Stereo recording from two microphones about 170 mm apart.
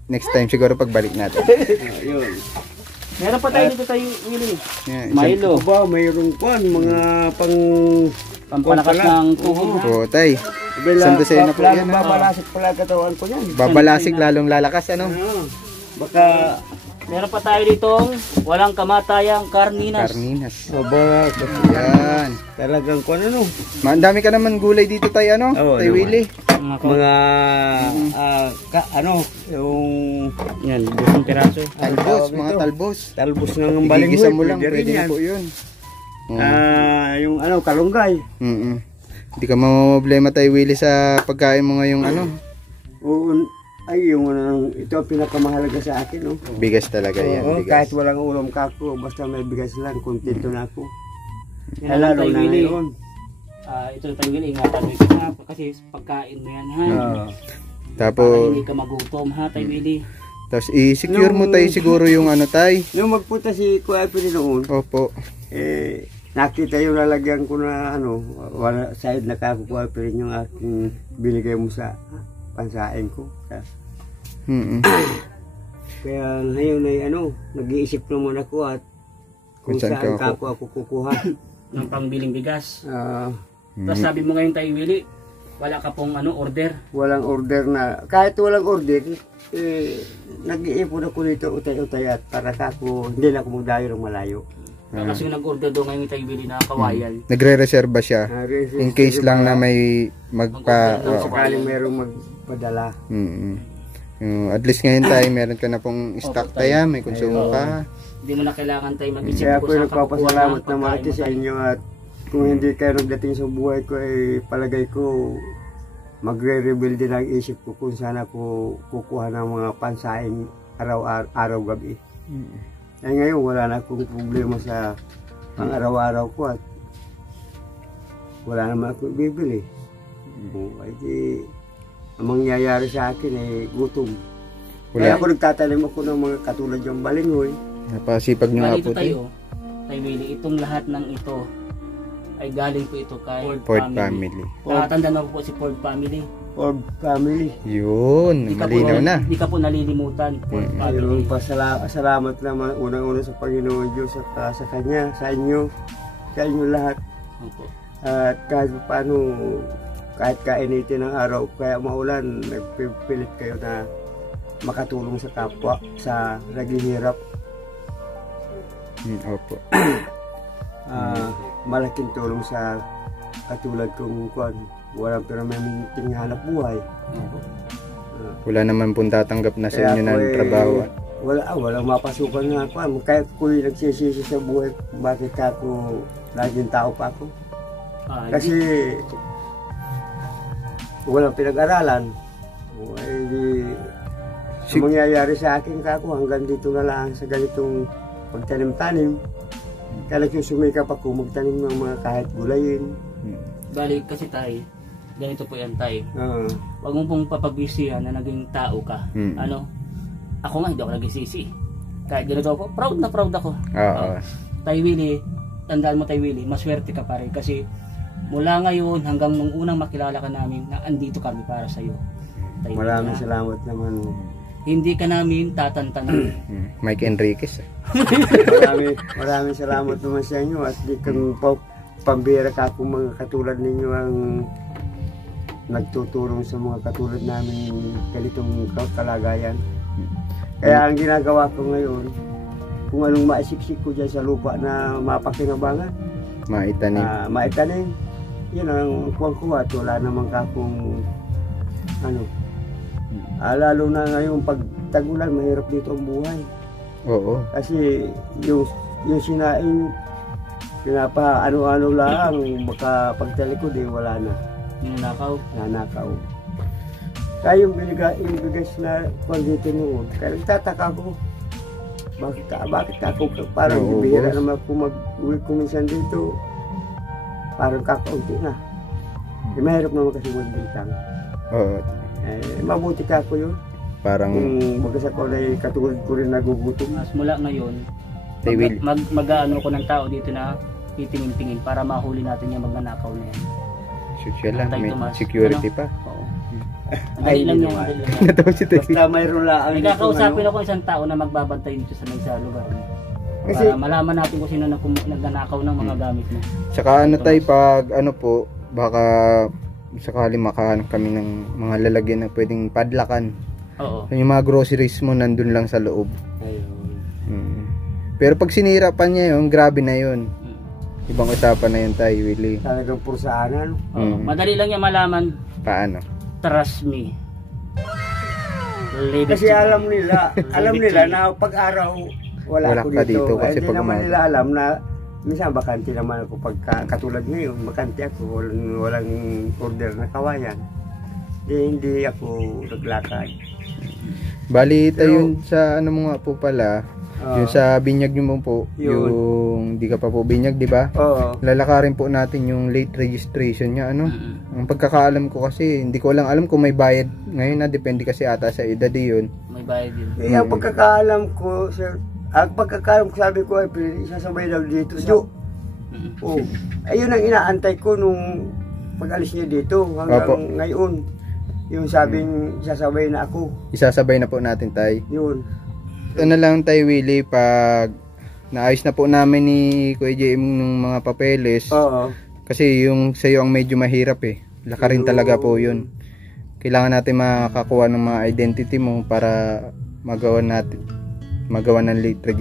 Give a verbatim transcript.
Next time siguro pagbalik natin. Ayun. Meron pa tayo dito tayo, Willie. Yeah, Milo. Ba, mayroong kwan, mga pang... Pampalakas ng tuhod. Oo, tay. Sando sa'yo na po yan. Babalasik pala katawan ko yan. Babalasik, lalong lalakas, ano? Baka... Meron pa tayo ditong walang kamatayang karninas. Karninas. Aba, yan. Talagang kwan, ano? Mandami ka naman gulay dito tayo, ano? Oh, tay Willie. Mga... Uh, ka, ano? Yung... Yan, busong piraso. Talbos, mga talbos. Talbos ng balinghoy. Igigisa mo lang, pwede na po yun. Ah, uh, yung ano, kalunggay. Mm -mm. Hindi ka mamproblema tayo, Willie, sa pagkain mo ngayong ano. Oo, ay yung ano, ito ang pinakamahalaga sa akin, no. Bigas talaga yan, oo, bigas. Kahit walang ulam ka ako, basta may bigas lang, kontento mm. na ako. Yan lalo na ngayon. Ah, ito tayo, Willie, ingatan mo ito nga, kasi pagkain mo yan, ha. Uh, Tapos para hindi ka magutom, ha, tayo, Willie. Tapos i-secure mo tayo siguro yung ano, tay. Nung magpunta si Kuya Alfred noon. Opo. Eh, nakita yung lalagyan ko na ano, wala side na kakukuha pa rin yung aking binigay mo sa pansain ko. Mm -mm. Kaya ngayon ay ano, nag-iisip naman ako at kung, kung saan ka ako, ako kukuha ng pangbiling bigas. Uh, Tapos mm -hmm. sabi mo ngayon tayo, Willie, wala ka pong ano, order? Walang order na, kahit walang order, eh, nag-iipon ako dito utay-utay at para ako, hindi na ako magdayo ng malayo. Uh, kasi nag-order doon ngayon tayo, Willie, na kawayan. Nagre-reserva siya. Uh, in case lang na may magpa... Mag sakaling mayroong magpadala. Mm -hmm. uh, at least ngayon tayo, meron ka na pong stock tayo, may konsumo ka. Hindi mo na kailangan tayo mag-isip kung saan ka kukuha. Kaya po nagpapasalamat na marami sa inyo at kung hindi kayo nagdating sa buhay ko, ay palagay ko magre-rebuild din ang isip ko kung saan ako kukuha ng mga pansaing araw-araw gabi. Mm -hmm. Eh ngayon wala na akong problema sa pang araw-araw ko at wala naman akong bibili. Mm. Ay di, ang mangyayari sa akin ay gutom. Wala. Kaya ako nagtatanim ako ng mga katulad yung balinghoy. Napasipag nyo nga po tayo. Tayo Willie, itong lahat ng ito ay galing po ito kay Ford, Ford Family. family. Nakatanda na po si Ford Family. Ford Family. Yun, malinaw na. Hindi ka po nalilimutan. Ford mm -hmm. Family. Pasalamat, salamat naman unang-una sa Panginoon Diyos at uh, sa Kanya, sa inyo, sa inyo lahat. Okay. At kahit paano, kahit kainitin ng araw, kaya maulan, nagpipilit kayo na makatulong sa kapwa, sa naghihirap. Mm, opo. uh, malaking tulong sa katulad kong kwan. Wala pero may minting hanap buhay. Uh, wala naman pong tatanggap na sa inyo ng trabaho. Wala, ah, walang mapasukan nga ako. Kaya ko'y nagsisisi sa buhay, bakit ako laging tao pa ako? Ah, kasi walang pinag-aralan. Ay, di, si ang mangyayari sa akin kako hanggang dito na lang sa ganitong pagtanim-tanim. Kaya lang yung sumikap ako magtanim ng mga kahit gulayin. Hmm. Balik kasi tayo. ganito po yan tay. Uh. Huwag mo pong papabisihan na naging tao ka. Hmm. Ano? Ako nga, hindi ako nagsisisi. Kahit ganito ako, proud na proud ako. Uh. Uh, Tay Willie, tandaan mo Tay Willie, maswerte ka pa rin. Kasi mula ngayon hanggang nung unang makilala ka namin, na andito kami para sa'yo. Tay Maraming Willie, salamat naman. Hindi ka namin tatantanan. Mike Enriquez. maraming, maraming salamat naman sa inyo. At di kang pambira ka po mga katulad ninyo ang nagtutulong sa mga katulad namin ganitong kalagayan. Kaya ang ginagawa ko ngayon, kung anong maisiksik ko dyan sa lupa na mapakinabangan, maitanim, uh, maitanim, yun ang kuwang-kuwa at wala naman kakong ano, uh, lalo na ngayon pag tagulan, mahirap dito ang buhay. Oo. Kasi yung, yung sinaing, pinapa ano-ano lang, baka pagtalikod eh, wala na. Nanakaw? Nanakaw. Kaya yung bigas, yung bigas na kung dito noon, kaya nagtataka ko, bakit, bakit ako parang no, bihira naman ako mag-uwi ko minsan dito, parang kakaunti na. Eh, mahirap naman kasi magbintang. Oo. Eh, mabuti ka ako yun. Parang... Kung bagas ako na katulad ko rin nagugutom. Mas mula ngayon, mag, mag, mag-ano ko ng tao dito na titingin-tingin para mahuli natin yung magnanakaw na yan. Social lang, may Tomas. Security ano? Pa. Oo. Ay, lang yan. Basta mayroon lang. May kakausapin ako isang tao na magbabantay dito sa may sa lugar. Kasi, para malaman natin kung sino nagnanakaw ng mga gamit mo. Saka ano tayo pag ano po, baka sakali makahanap kami ng mga lalagyan na pwedeng padlakan. Oo. Yung mga groceries mo nandun lang sa loob. Ayun. Hmm. Pero pag sinira pa niya yun, grabe na yun. Ibang usapan na yun tayo, Willie. Talagang pursaanan. Mm. Madali lang yung malaman. Paano? Trust me. Leave kasi alam nila, alam nila na pag araw wala, wala ako dito. dito kasi hindi naman nila alam na minsan bakante naman ako pagka katulad ngayon, bakante ako, walang, walang order na kawayan. Hindi, hindi ako naglakad. Bali tayo sa ano mo nga po pala. Uh, yung sa binyag nyo mo po, yun. Yung di ka pa po binyag, di ba? Oo. Lalakarin po natin yung late registration niya, ano? Mm-hmm. Ang pagkakaalam ko kasi, hindi ko lang alam kung may bayad ngayon na, depende kasi ata sa edad yun. May bayad yun. Eh, ang pagkakaalam ko, sir, ang pagkakaalam ko sabi ko ay isasabay daw dito. So, mm-hmm. Oh, ayun ang inaantay ko nung pag-alis niya dito hanggang Opo. Ngayon. Yung sabing isasabay na ako. Isasabay na po natin tayo. Yun. Ano lang tayo Willie, pag naayos na po namin ni Kuya J M ng mga papeles. Oo. Kasi yung sa'yo ang medyo mahirap eh. Lakarin talaga po yun. Kailangan natin makakuha ng mga identity mo para magawa natin magawa ng late registration.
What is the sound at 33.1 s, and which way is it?
Speech, 80° left.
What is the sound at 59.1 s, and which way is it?
Speech, 45° right (ahead or behind).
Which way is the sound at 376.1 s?
Centre (ahead or behind).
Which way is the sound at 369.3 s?
10° left (ahead or behind).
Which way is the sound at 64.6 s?
5° left (ahead or behind).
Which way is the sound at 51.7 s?
Centre (ahead or behind).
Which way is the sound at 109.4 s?
10° left (ahead or behind).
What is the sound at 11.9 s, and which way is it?
Speech, 60° left (ahead or behind).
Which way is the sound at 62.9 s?
40° left (ahead or behind).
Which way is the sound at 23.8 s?
10° left (ahead or behind).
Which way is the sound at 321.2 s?
15° left (ahead or behind).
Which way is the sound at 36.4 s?
70° left (ahead or behind).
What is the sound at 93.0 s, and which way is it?
Speech, 5° left (ahead or behind).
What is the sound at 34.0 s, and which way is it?
Speech, 5° left (ahead or behind).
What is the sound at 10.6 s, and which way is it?
Music, centre (ahead or behind).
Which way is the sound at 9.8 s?
10° left (ahead or behind).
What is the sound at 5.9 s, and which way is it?
Speech, 65° left (ahead or behind).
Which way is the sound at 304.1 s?
25° right (ahead or behind).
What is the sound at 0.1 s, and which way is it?
Speech, 10° left (ahead or behind).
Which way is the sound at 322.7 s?
30° left (ahead or behind).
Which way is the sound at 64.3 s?
15° left (ahead or behind).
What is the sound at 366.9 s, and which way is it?
Speech, 10° left (ahead or behind).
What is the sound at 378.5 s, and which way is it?
Speech, 10° left (ahead or behind).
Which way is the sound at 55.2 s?
60° right (ahead or behind).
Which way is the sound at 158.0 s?
5° left (ahead or behind).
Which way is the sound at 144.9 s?
60° right (ahead or behind).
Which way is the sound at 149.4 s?
15° right (ahead or behind).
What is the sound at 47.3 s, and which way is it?
Speech, 65° left (ahead or behind).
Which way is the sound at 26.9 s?
80° left.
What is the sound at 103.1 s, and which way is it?
Speech, 10° left (ahead or behind).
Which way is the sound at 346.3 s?
5° left (ahead or behind).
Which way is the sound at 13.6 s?
10° left (ahead or behind).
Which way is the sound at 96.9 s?
10° left (ahead or behind).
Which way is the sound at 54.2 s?
5° right (ahead or behind).